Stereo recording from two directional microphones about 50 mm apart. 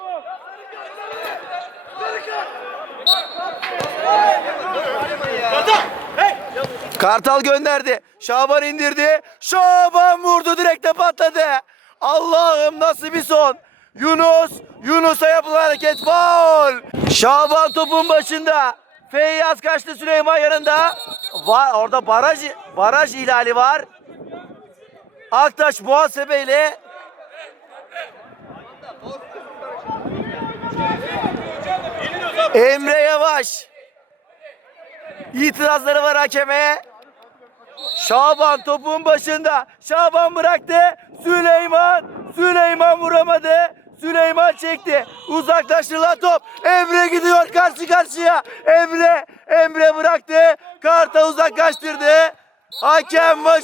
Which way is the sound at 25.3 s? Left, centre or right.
Right.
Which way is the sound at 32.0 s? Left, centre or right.
Centre.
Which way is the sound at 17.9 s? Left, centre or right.
Right.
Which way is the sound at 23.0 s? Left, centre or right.
Right.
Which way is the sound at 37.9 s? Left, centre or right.
Right.